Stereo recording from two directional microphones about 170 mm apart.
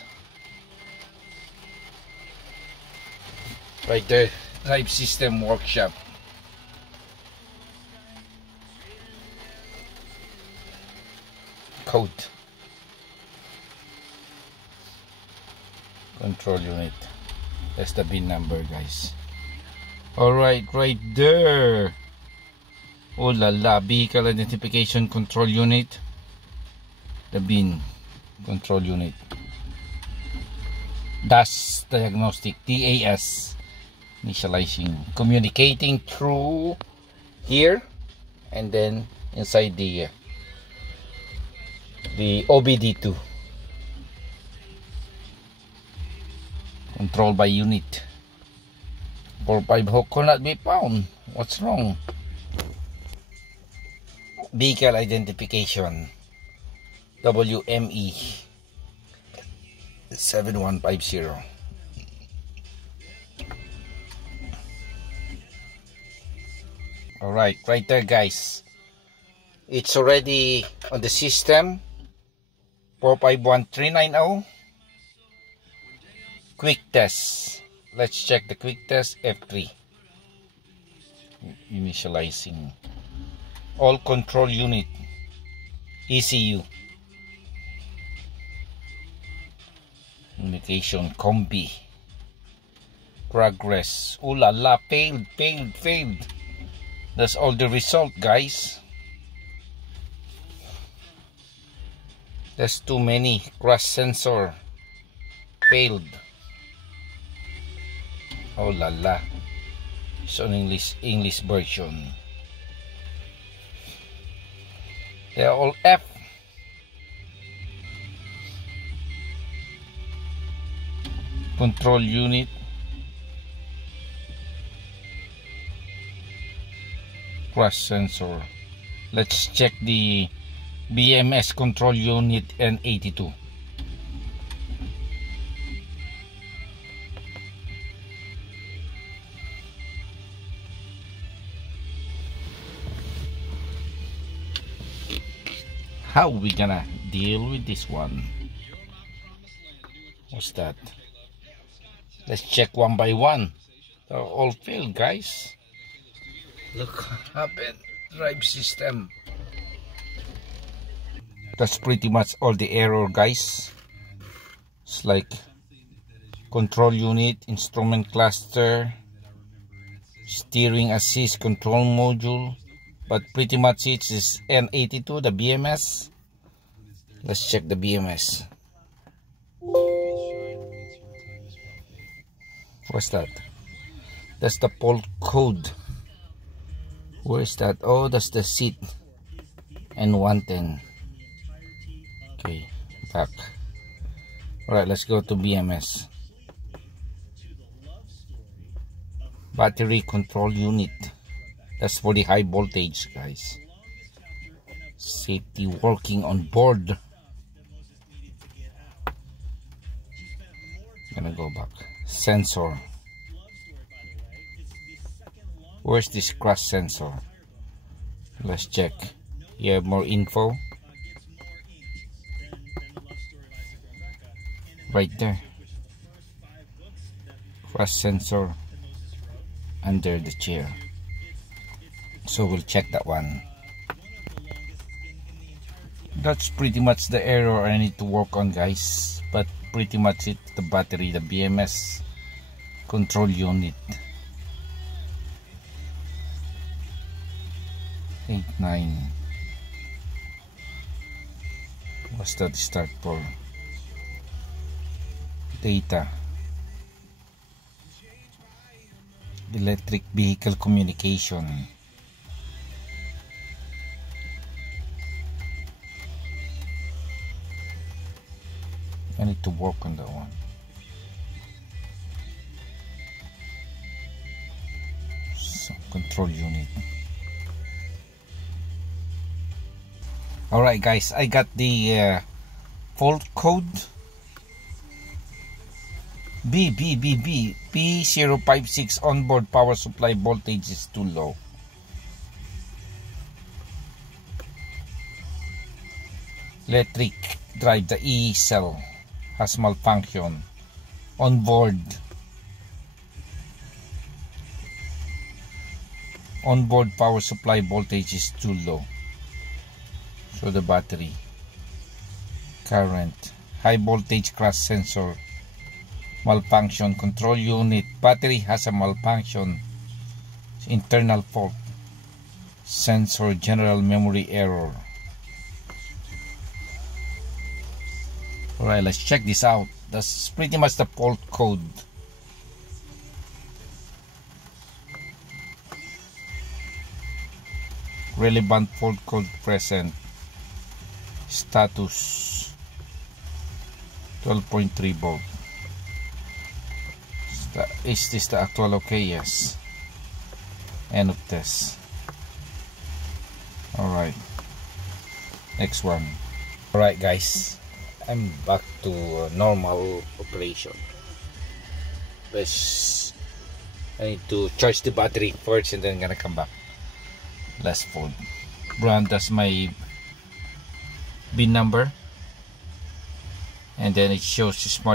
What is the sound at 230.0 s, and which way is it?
Speech, 30° left (ahead or behind).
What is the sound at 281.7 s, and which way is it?
Speech, 15° left (ahead or behind).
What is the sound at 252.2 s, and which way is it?
Speech, 20° left (ahead or behind).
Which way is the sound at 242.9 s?
20° left (ahead or behind).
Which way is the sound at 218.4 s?
35° left (ahead or behind).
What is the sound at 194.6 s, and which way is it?
Speech, 30° left (ahead or behind).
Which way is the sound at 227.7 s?
30° left (ahead or behind).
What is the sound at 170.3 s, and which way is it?
Speech, 30° left (ahead or behind).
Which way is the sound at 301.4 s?
25° left (ahead or behind).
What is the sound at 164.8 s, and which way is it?
Speech, 25° left (ahead or behind).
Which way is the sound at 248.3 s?
20° left (ahead or behind).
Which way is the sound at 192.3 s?
30° left (ahead or behind).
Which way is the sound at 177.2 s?
35° left (ahead or behind).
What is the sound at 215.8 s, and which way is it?
Speech, 35° left (ahead or behind).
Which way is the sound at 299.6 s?
30° left (ahead or behind).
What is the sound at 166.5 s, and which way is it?
Speech, 25° left (ahead or behind).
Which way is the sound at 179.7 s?
10° right (ahead or behind).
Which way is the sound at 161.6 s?
15° left (ahead or behind).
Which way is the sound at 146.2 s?
60° left (ahead or behind).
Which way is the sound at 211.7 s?
30° left (ahead or behind).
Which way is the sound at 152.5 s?
50° left (ahead or behind).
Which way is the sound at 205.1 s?
30° left (ahead or behind).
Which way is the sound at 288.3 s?
20° left (ahead or behind).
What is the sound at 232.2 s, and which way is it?
Speech, 25° left (ahead or behind).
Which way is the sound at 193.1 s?
30° left (ahead or behind).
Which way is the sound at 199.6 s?
30° left (ahead or behind).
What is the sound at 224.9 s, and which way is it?
Music, 30° left (ahead or behind).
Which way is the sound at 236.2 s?
15° left (ahead or behind).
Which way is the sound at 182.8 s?
30° left (ahead or behind).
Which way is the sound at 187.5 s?
25° left (ahead or behind).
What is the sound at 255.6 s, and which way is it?
Speech, 20° left (ahead or behind).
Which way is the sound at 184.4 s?
30° left (ahead or behind).